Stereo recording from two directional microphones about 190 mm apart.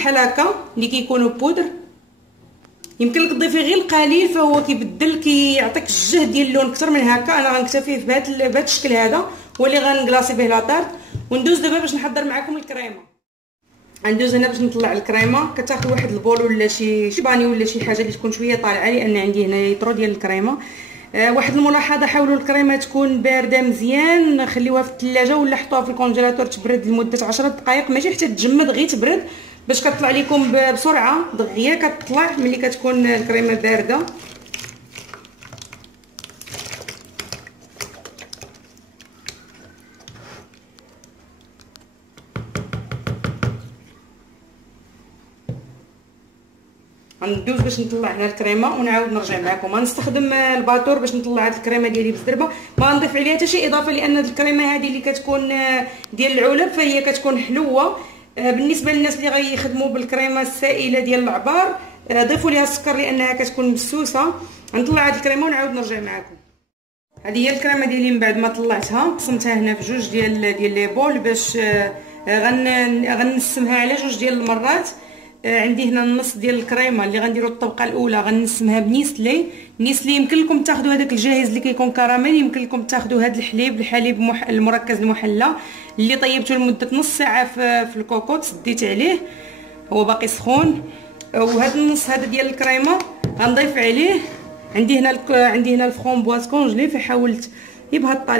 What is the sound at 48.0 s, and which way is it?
Speech, 35° right (ahead or behind).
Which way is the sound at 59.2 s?
30° right (ahead or behind).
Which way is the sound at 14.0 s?
40° right (ahead or behind).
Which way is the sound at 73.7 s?
30° right (ahead or behind).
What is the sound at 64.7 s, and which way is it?
Speech, 40° right (ahead or behind).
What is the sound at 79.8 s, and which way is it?
A woman's voice, 45° right (ahead or behind).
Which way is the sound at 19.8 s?
40° right (ahead or behind).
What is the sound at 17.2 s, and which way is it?
A woman's voice, 35° right (ahead or behind).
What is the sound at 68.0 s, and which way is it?
Speech, 45° right (ahead or behind).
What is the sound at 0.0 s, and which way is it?
A woman's voice, 40° right (ahead or behind).